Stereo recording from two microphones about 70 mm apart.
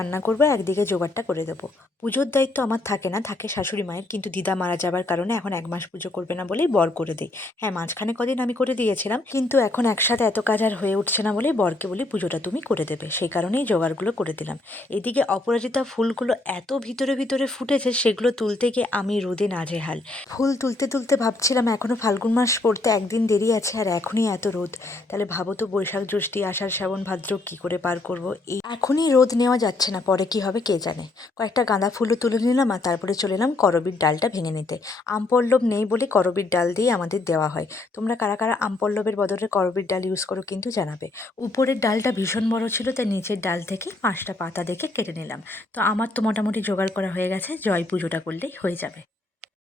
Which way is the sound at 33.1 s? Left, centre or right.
Left.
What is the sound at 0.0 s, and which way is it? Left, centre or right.
Speech, left.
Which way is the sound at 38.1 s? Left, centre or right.
Left.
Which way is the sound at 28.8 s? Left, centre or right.
Left.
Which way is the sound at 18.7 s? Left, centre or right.
Centre.